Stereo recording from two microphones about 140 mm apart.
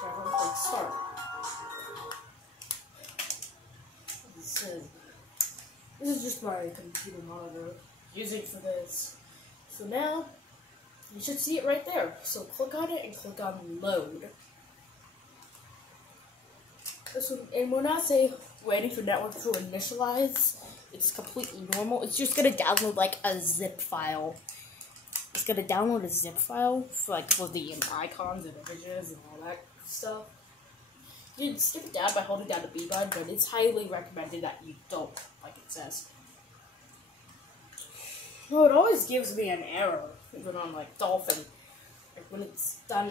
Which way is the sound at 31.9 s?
35° left (ahead or behind).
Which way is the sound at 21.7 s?
10° left (ahead or behind).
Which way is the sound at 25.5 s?
20° left (ahead or behind).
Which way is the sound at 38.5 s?
50° left (ahead or behind).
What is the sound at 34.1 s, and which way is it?
Speech, 40° left (ahead or behind).